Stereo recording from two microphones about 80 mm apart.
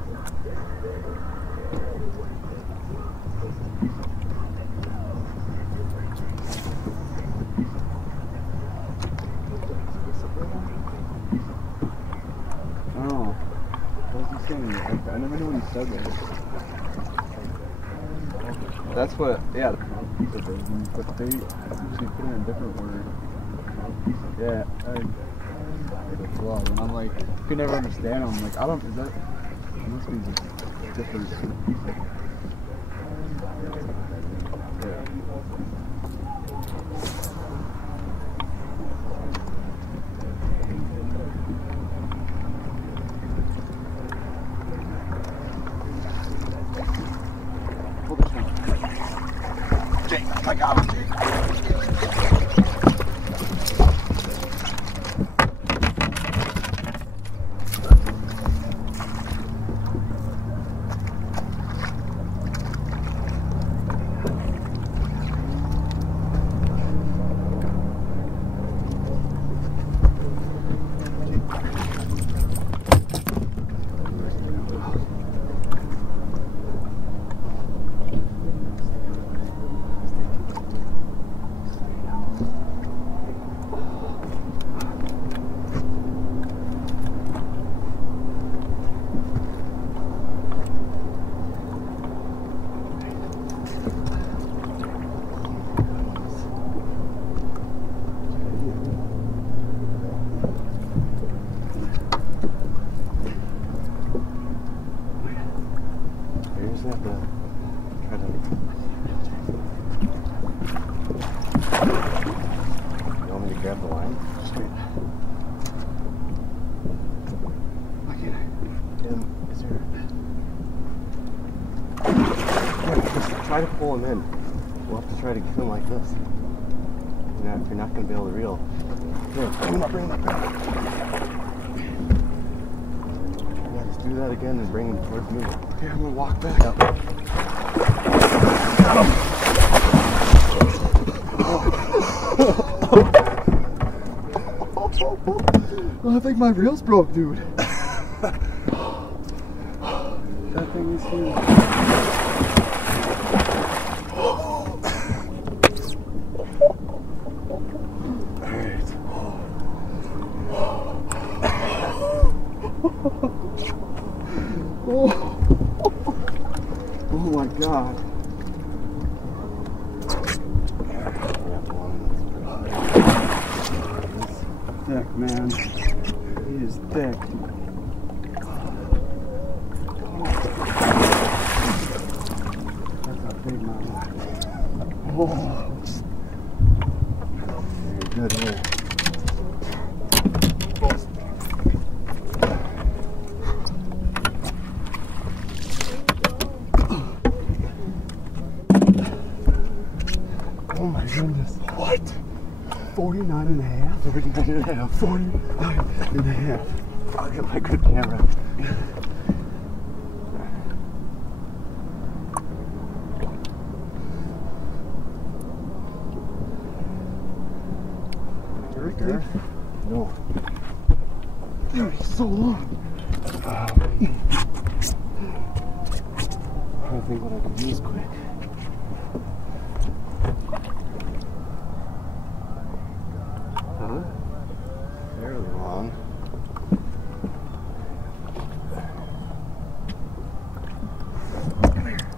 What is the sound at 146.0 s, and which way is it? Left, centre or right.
Speech, left.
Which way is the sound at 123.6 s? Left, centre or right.
Left.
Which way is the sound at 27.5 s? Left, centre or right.
Left.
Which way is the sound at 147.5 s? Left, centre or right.
Left.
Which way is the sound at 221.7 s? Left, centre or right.
Left.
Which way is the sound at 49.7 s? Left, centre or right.
Left.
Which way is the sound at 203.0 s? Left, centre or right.
Left.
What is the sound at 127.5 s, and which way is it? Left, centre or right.
Speech, left.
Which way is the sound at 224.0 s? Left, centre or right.
Left.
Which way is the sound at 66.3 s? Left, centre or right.
Left.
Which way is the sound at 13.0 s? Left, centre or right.
Left.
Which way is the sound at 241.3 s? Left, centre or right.
Left.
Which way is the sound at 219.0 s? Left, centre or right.
Left.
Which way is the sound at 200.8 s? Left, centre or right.
Left.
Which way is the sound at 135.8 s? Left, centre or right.
Left.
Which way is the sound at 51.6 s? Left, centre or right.
Left.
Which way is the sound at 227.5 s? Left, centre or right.
Left.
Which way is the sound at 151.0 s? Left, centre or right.
Left.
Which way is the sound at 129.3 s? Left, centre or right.
Left.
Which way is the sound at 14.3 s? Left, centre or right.
Left.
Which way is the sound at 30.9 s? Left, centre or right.
Left.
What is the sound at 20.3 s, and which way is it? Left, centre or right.
Speech, left.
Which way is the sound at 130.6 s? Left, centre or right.
Left.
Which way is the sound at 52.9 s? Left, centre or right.
Left.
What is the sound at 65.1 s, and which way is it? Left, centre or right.
Boat, left.